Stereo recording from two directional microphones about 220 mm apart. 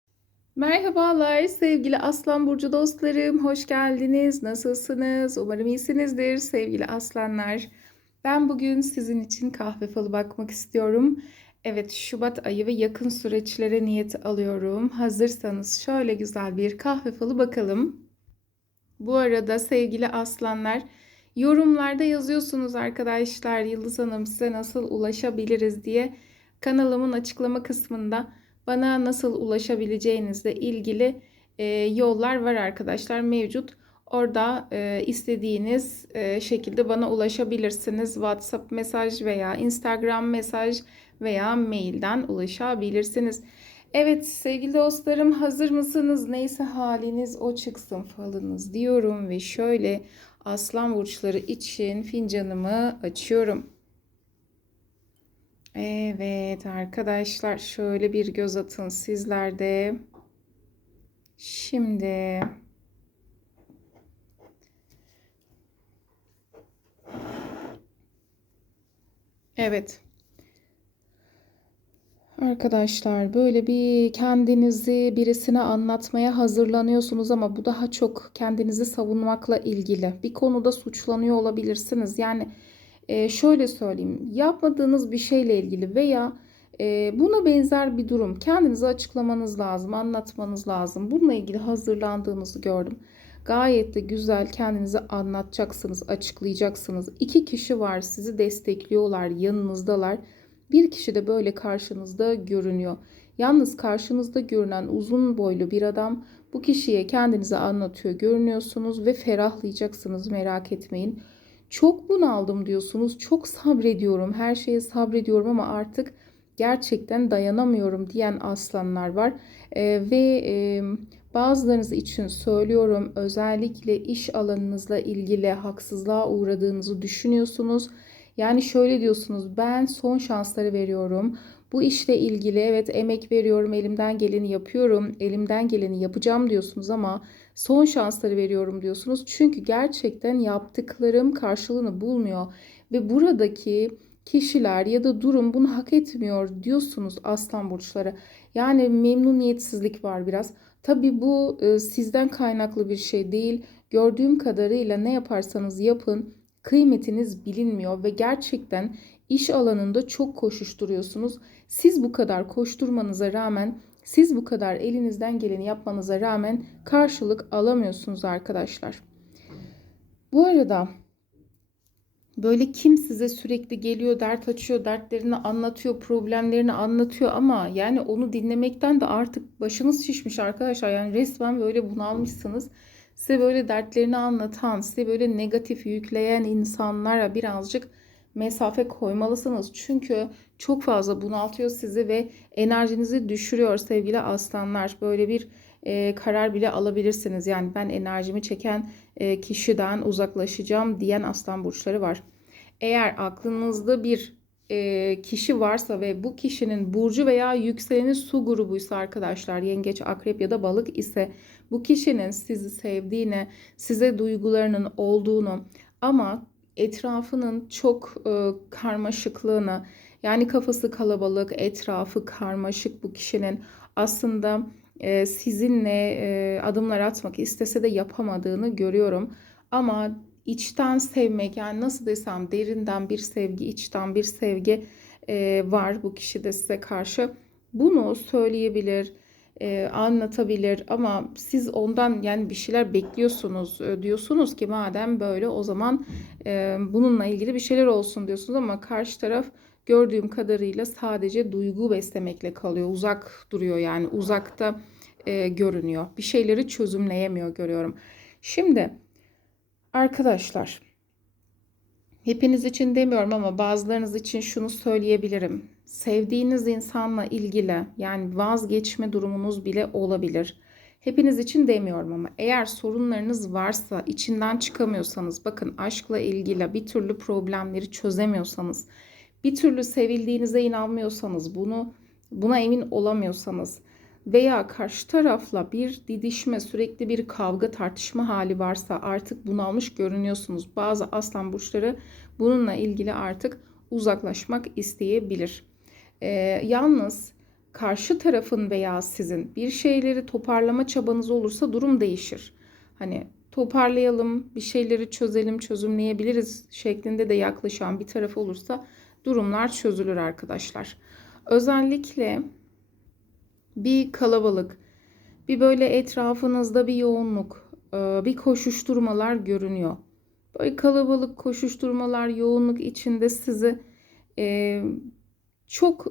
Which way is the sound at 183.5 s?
5° left (ahead or behind).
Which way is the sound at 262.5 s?
25° left (ahead or behind).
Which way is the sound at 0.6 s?
5° left (ahead or behind).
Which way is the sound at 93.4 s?
5° left (ahead or behind).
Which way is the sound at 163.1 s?
10° left (ahead or behind).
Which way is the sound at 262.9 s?
10° left (ahead or behind).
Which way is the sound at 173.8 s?
40° right (ahead or behind).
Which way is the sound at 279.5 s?
Centre (ahead or behind).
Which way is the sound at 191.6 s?
5° left (ahead or behind).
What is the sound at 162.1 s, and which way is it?
Speech, 10° left (ahead or behind).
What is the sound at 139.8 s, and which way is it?
Speech, 15° left (ahead or behind).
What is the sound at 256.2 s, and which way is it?
A woman's voice, 5° left (ahead or behind).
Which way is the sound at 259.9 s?
10° left (ahead or behind).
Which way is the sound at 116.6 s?
10° left (ahead or behind).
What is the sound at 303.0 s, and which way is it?
A woman's voice, 5° left (ahead or behind).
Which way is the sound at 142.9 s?
5° left (ahead or behind).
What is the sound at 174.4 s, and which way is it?
A woman's voice, 5° left (ahead or behind).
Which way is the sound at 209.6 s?
10° left (ahead or behind).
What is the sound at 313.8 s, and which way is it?
A woman's voice, 5° left (ahead or behind).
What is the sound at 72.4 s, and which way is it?
Speech, 20° left (ahead or behind).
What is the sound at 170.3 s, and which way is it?
A woman's voice, 20° left (ahead or behind).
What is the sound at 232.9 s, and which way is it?
A woman's voice, centre (ahead or behind).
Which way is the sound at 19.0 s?
Centre (ahead or behind).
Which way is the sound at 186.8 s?
15° left (ahead or behind).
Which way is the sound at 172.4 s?
5° left (ahead or behind).